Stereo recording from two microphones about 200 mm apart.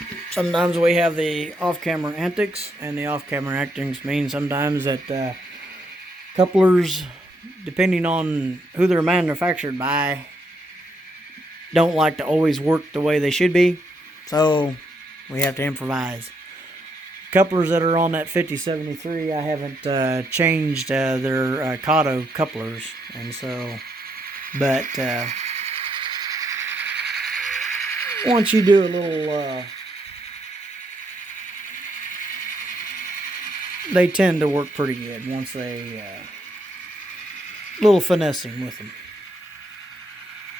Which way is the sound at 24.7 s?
40° right (ahead or behind).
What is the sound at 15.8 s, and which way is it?
Speech, 5° right (ahead or behind).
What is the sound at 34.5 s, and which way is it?
Speech, 20° right (ahead or behind).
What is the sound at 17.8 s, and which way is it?
Speech, 40° right (ahead or behind).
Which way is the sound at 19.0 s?
40° right (ahead or behind).